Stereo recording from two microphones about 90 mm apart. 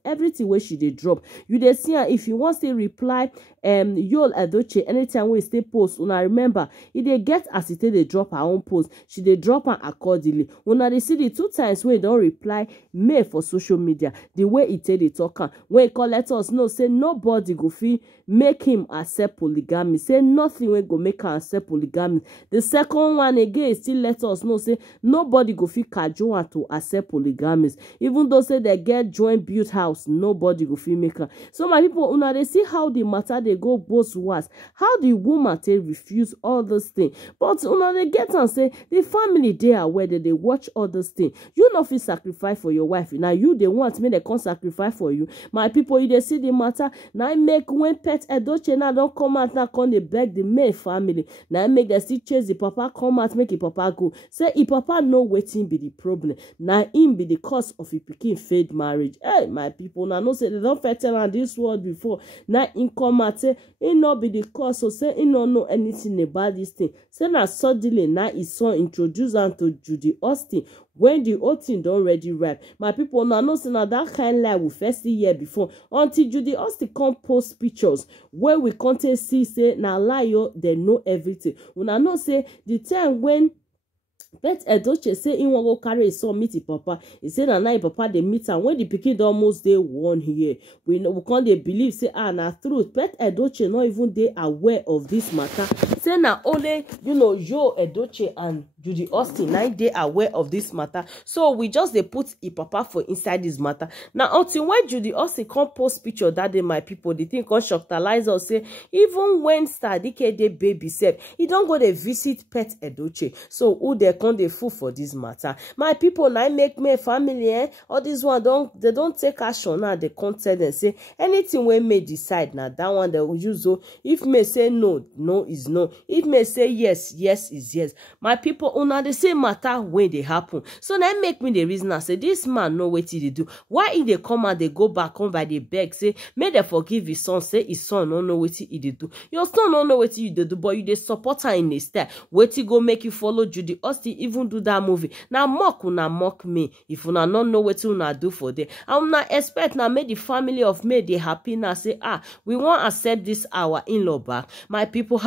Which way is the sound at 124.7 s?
55° left (ahead or behind).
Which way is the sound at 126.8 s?
5° left (ahead or behind).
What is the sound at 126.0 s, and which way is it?
Speech, 40° left (ahead or behind).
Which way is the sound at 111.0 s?
25° left (ahead or behind).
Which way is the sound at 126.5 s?
20° left (ahead or behind).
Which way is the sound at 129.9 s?
10° left (ahead or behind).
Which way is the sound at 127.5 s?
15° right (ahead or behind).